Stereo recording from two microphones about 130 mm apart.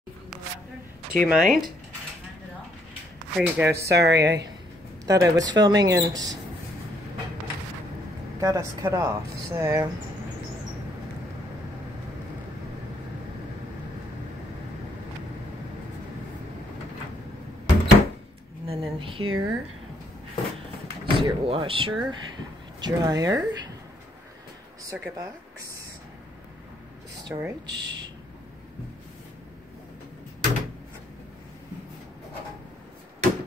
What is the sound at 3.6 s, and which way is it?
Speech, 20° right (ahead or behind).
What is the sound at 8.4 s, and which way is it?
Speech, 25° right (ahead or behind).